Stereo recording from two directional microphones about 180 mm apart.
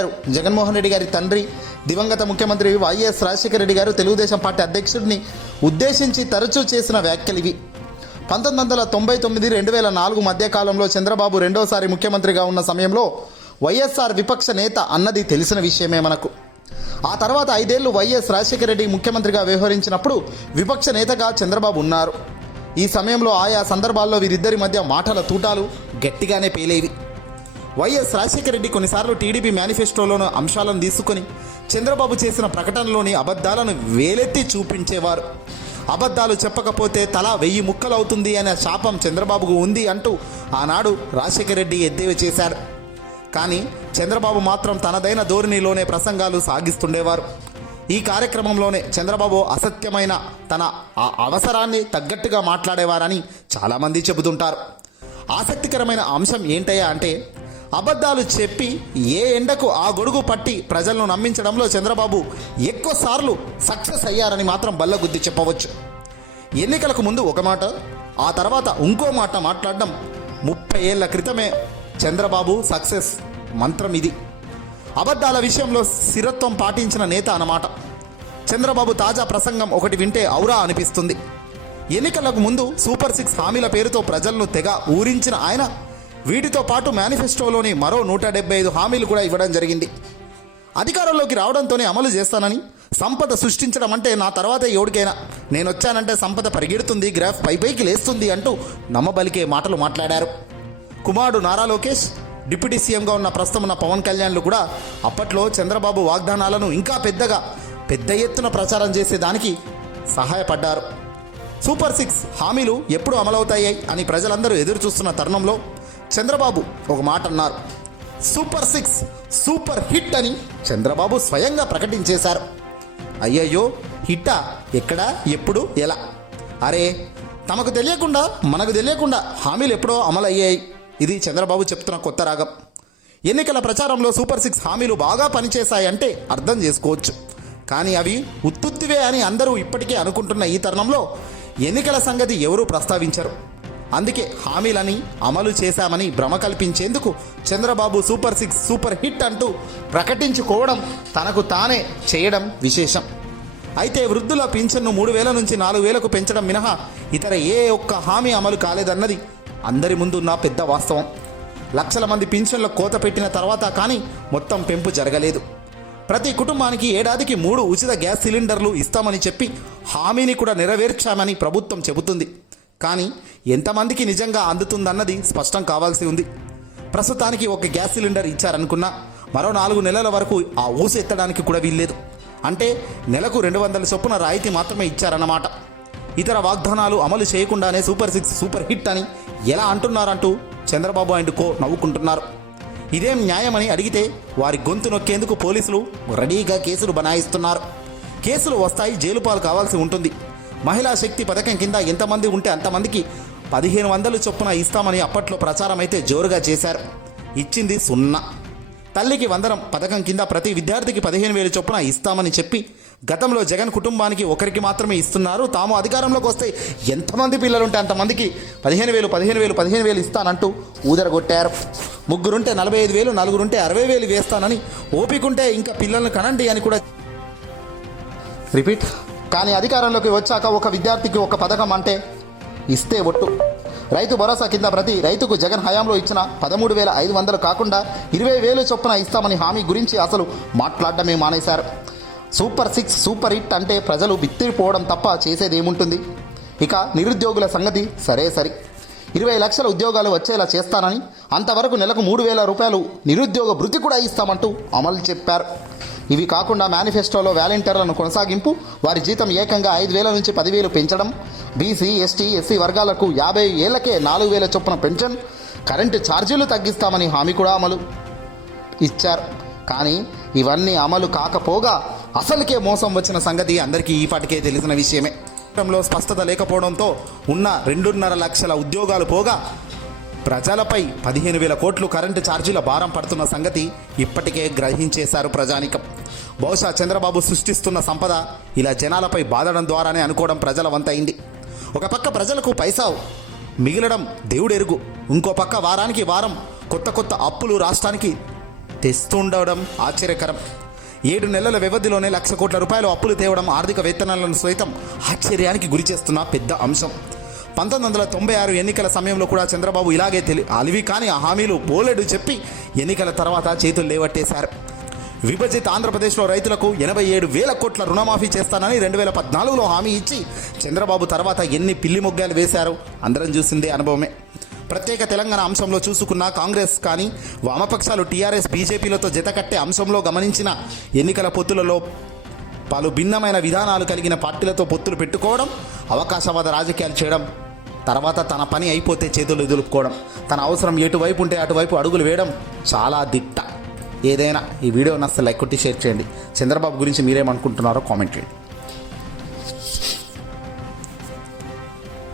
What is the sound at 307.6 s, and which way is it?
Speech, 55° right (ahead or behind).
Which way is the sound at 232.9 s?
10° left (ahead or behind).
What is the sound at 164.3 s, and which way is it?
A man's voice, 40° right (ahead or behind).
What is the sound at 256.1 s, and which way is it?
A man's voice, 15° left (ahead or behind).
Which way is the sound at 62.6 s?
45° right (ahead or behind).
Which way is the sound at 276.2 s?
55° right (ahead or behind).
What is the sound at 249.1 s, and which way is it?
A man's voice, 20° left (ahead or behind).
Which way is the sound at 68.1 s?
50° right (ahead or behind).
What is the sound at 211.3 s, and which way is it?
Speech, 40° right (ahead or behind).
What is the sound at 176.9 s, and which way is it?
Speech, 45° right (ahead or behind).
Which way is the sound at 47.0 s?
40° right (ahead or behind).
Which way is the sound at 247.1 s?
20° left (ahead or behind).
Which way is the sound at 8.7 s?
10° left (ahead or behind).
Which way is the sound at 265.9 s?
25° left (ahead or behind).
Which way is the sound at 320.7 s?
40° right (ahead or behind).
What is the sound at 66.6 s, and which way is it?
A man's voice, 45° right (ahead or behind).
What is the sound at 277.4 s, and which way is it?
A man's voice, 40° right (ahead or behind).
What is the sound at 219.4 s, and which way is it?
A man's voice, centre (ahead or behind).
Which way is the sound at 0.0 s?
20° left (ahead or behind).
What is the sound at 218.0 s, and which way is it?
A man's voice, 15° right (ahead or behind).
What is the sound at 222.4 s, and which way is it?
Speech, 30° right (ahead or behind).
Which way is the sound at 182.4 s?
45° right (ahead or behind).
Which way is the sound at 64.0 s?
30° right (ahead or behind).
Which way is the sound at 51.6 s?
30° right (ahead or behind).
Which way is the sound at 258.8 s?
25° left (ahead or behind).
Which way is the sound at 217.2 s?
10° right (ahead or behind).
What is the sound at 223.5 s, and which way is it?
Speech, 40° right (ahead or behind).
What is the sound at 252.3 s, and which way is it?
A man's voice, 15° left (ahead or behind).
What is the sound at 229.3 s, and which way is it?
Speech, 10° left (ahead or behind).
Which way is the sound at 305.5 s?
45° right (ahead or behind).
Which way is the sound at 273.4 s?
45° right (ahead or behind).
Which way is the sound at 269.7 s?
15° left (ahead or behind).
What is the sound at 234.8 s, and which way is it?
A man's voice, 10° left (ahead or behind).